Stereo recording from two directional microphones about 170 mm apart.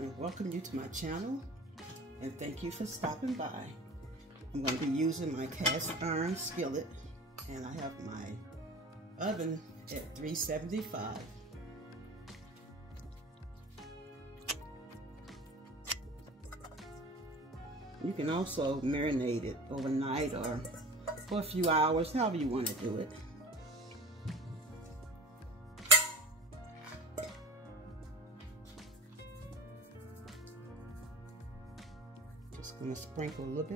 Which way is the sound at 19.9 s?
35° right (ahead or behind).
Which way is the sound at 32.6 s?
45° right (ahead or behind).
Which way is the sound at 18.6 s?
30° right (ahead or behind).